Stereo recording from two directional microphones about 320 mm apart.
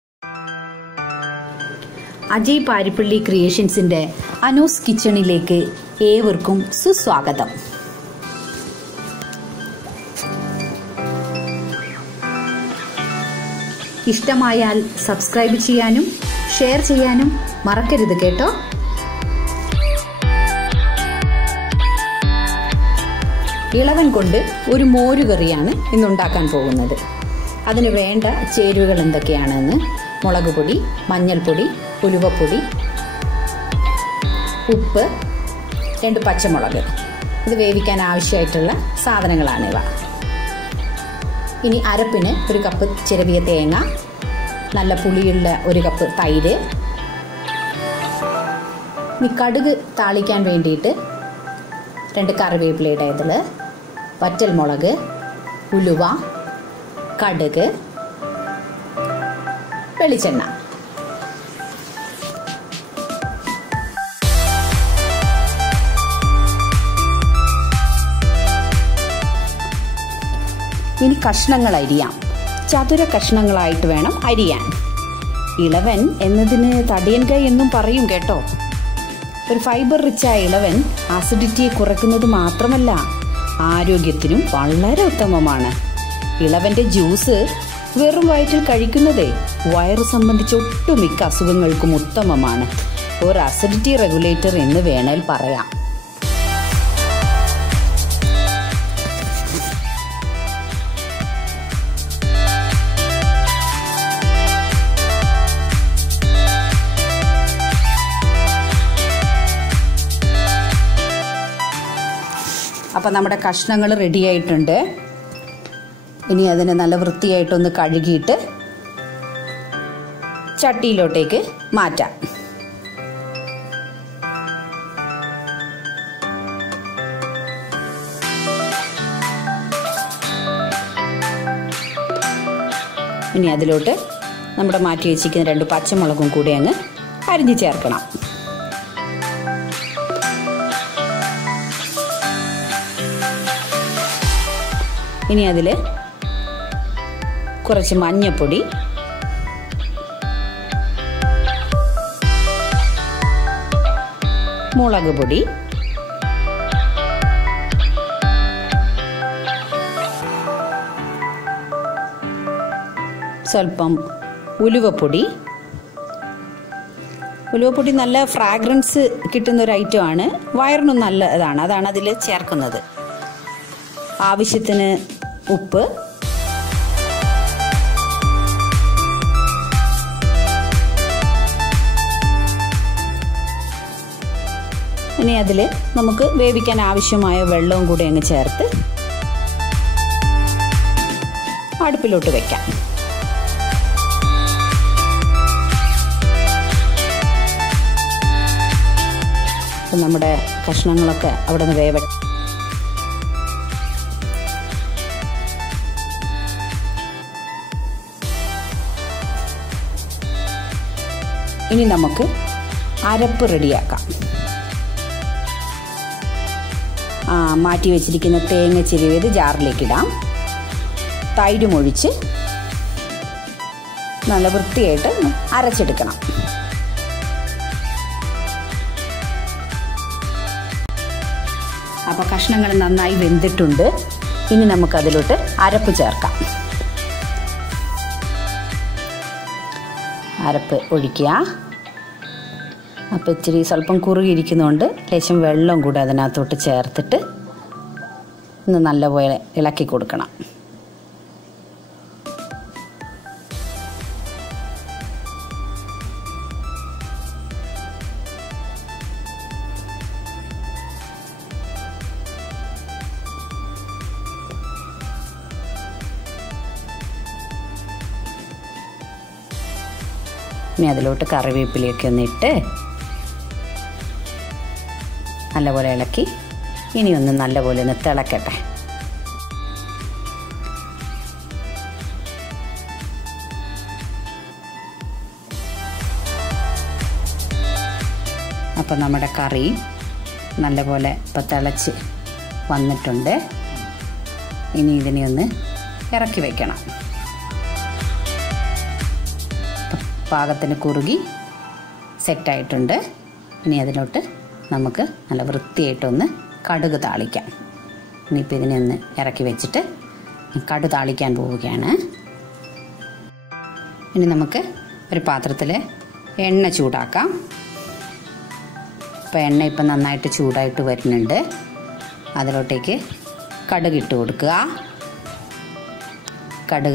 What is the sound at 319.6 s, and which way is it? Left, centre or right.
Speech, centre.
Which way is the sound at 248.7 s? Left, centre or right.
Centre.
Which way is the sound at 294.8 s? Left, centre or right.
Centre.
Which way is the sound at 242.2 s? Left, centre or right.
Centre.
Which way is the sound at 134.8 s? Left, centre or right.
Centre.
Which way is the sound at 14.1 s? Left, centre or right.
Centre.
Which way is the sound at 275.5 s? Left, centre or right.
Centre.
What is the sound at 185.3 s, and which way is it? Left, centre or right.
Speech, centre.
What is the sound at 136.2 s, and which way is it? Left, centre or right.
Speech, centre.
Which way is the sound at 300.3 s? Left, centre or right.
Centre.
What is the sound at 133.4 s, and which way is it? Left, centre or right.
Speech, centre.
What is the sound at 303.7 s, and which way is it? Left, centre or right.
Speech, centre.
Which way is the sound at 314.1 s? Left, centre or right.
Centre.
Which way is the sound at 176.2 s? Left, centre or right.
Centre.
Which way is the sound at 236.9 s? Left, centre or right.
Centre.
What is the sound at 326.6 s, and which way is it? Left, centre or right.
Speech, centre.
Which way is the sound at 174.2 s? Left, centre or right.
Centre.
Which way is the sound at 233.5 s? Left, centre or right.
Centre.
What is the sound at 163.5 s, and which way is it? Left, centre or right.
Speech, centre.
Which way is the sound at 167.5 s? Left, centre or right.
Centre.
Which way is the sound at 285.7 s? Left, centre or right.
Centre.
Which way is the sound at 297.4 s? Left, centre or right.
Centre.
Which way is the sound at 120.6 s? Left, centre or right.
Centre.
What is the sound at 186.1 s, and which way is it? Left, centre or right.
Music, centre.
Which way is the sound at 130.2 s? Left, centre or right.
Centre.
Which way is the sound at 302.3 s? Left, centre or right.
Centre.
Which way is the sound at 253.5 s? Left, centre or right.
Centre.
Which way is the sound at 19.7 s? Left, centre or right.
Centre.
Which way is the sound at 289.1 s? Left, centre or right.
Centre.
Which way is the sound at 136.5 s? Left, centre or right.
Centre.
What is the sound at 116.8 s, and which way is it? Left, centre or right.
Speech, centre.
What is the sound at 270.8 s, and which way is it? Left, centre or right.
Speech, centre.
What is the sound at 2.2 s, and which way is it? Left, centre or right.
Speech, centre.